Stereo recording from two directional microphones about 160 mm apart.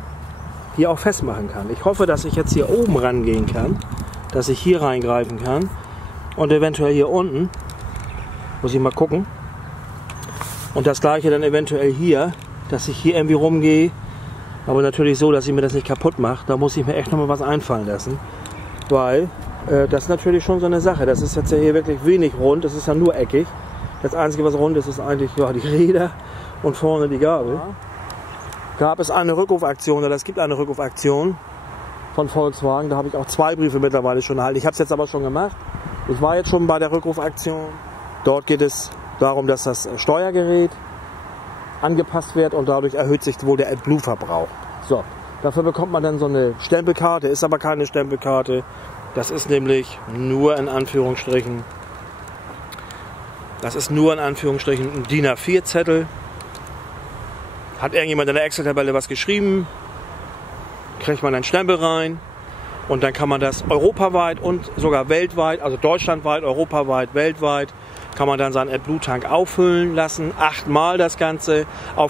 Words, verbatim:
hier auch festmachen kann. Ich hoffe, dass ich jetzt hier oben rangehen kann, dass ich hier reingreifen kann und eventuell hier unten, muss ich mal gucken, und das gleiche dann eventuell hier, dass ich hier irgendwie rumgehe, aber natürlich so, dass ich mir das nicht kaputt mache. Da muss ich mir echt nochmal was einfallen lassen, weil äh, das ist natürlich schon so eine Sache. Das ist jetzt ja hier wirklich wenig rund, das ist ja nur eckig. Das Einzige, was rund ist, ist eigentlich ja, die Räder und vorne die Gabel. Ja. Gab es eine Rückrufaktion, oder es gibt eine Rückrufaktion von Volkswagen. Da habe ich auch zwei Briefe mittlerweile schon erhalten. Ich habe es jetzt aber schon gemacht. Ich war jetzt schon bei der Rückrufaktion. Dort geht es darum, dass das Steuergerät angepasst wird und dadurch erhöht sich wohl der AdBlue-Verbrauch. So, dafür bekommt man dann so eine Stempelkarte, ist aber keine Stempelkarte. Das ist nämlich nur in Anführungsstrichen, das ist nur in Anführungsstrichen ein DIN A vier Zettel. Hat irgendjemand in der Excel-Tabelle was geschrieben, kriegt man einen Stempel rein und dann kann man das europaweit und sogar weltweit, also deutschlandweit, europaweit, weltweit, kann man dann seinen AdBlue-Tank auffüllen lassen, achtmal das Ganze auf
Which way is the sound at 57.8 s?
Centre (ahead or behind).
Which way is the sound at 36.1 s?
25° left (ahead or behind).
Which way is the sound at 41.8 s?
25° left (ahead or behind).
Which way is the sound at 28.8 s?
25° left (ahead or behind).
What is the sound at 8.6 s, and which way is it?
Speech, 5° left (ahead or behind).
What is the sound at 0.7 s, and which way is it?
Speech, 10° left (ahead or behind).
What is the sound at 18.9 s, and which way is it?
Speech, 5° right (ahead or behind).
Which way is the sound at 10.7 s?
Centre (ahead or behind).